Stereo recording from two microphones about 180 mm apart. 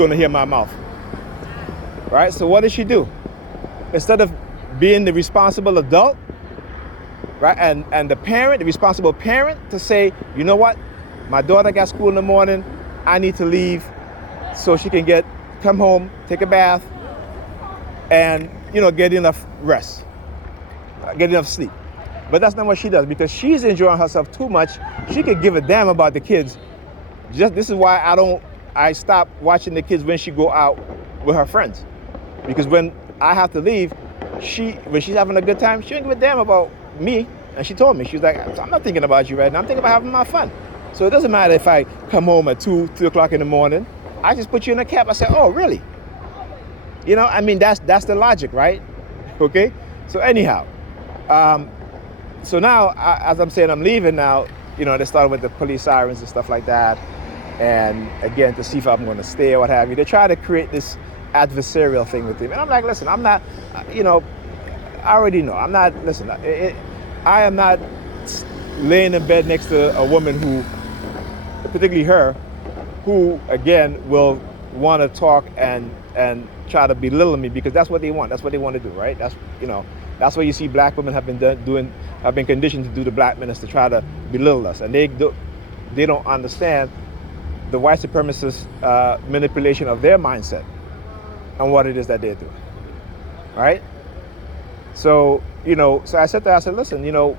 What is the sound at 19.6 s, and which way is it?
Speech, 55° right (ahead or behind).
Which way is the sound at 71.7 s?
55° right (ahead or behind).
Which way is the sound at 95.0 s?
55° right (ahead or behind).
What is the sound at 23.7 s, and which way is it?
A man's voice, 55° right (ahead or behind).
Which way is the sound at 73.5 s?
55° right (ahead or behind).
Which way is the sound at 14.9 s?
55° right (ahead or behind).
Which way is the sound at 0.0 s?
50° right (ahead or behind).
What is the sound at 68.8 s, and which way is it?
Speech, 55° right (ahead or behind).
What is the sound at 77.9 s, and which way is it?
A man's voice, 55° right (ahead or behind).